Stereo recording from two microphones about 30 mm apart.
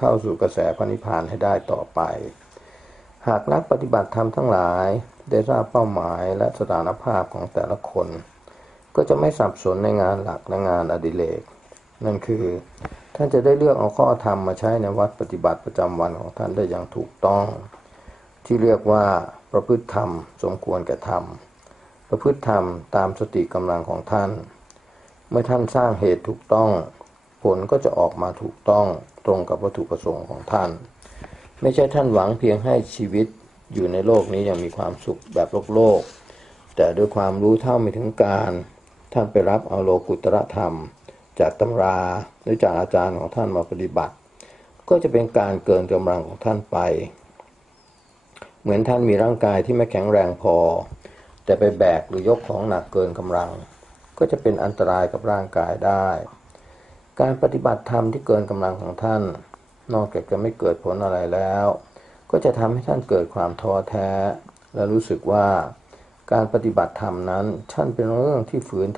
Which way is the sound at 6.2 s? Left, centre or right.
Centre.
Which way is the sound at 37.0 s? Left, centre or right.
Centre.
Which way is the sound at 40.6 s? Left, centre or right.
Left.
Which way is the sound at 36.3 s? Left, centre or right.
Centre.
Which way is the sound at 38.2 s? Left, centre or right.
Left.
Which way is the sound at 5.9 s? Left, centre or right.
Left.